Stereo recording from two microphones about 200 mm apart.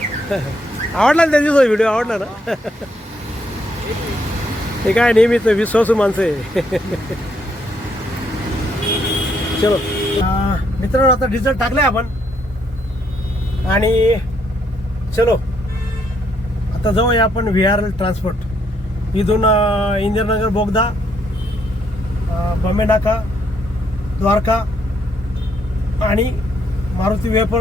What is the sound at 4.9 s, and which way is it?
Speech, 5° left (ahead or behind).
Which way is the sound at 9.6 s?
20° left (ahead or behind).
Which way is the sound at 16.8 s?
25° left (ahead or behind).